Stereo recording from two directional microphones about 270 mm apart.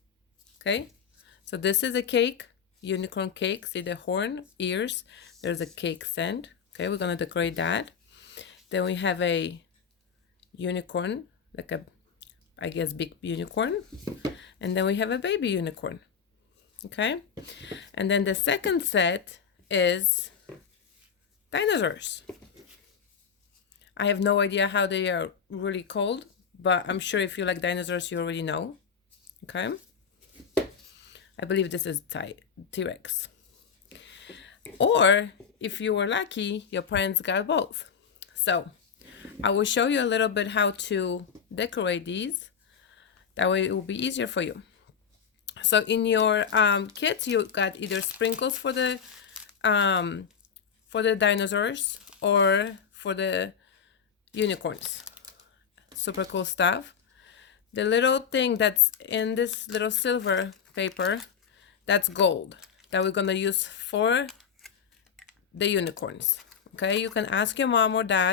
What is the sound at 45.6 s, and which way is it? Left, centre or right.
Speech, left.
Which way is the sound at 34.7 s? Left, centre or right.
Left.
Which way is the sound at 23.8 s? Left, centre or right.
Left.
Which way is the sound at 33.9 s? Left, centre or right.
Left.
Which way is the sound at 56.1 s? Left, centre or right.
Left.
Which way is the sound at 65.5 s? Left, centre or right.
Left.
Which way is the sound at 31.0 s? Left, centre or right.
Left.